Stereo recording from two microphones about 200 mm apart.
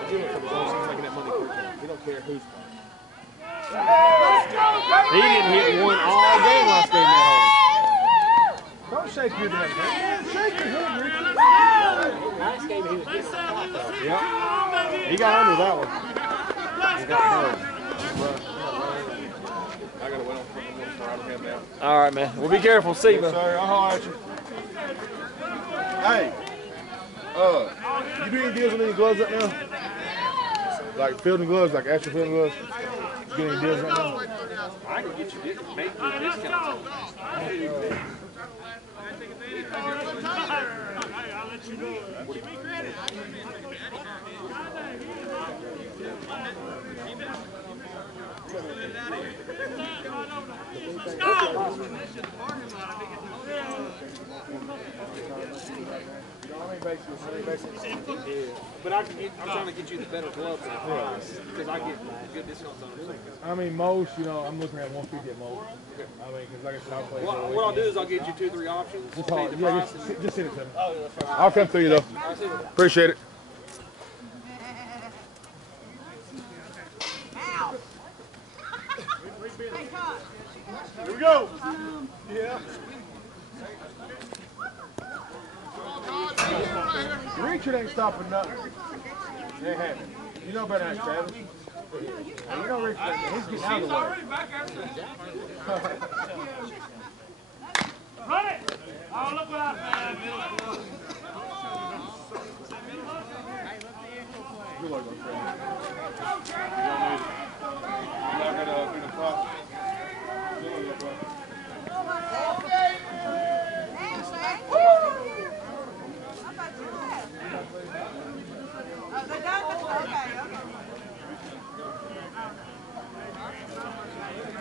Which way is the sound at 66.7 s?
5° right (ahead or behind).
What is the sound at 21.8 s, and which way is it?
Speech, 5° right (ahead or behind).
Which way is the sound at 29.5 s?
5° right (ahead or behind).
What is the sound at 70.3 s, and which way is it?
Speech, 20° right (ahead or behind).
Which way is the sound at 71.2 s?
20° right (ahead or behind).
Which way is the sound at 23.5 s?
20° right (ahead or behind).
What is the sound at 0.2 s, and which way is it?
Run, 5° right (ahead or behind).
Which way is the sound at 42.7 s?
5° right (ahead or behind).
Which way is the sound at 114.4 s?
15° right (ahead or behind).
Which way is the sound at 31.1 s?
15° right (ahead or behind).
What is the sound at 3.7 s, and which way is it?
Run, 5° right (ahead or behind).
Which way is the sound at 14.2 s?
5° right (ahead or behind).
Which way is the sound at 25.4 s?
10° right (ahead or behind).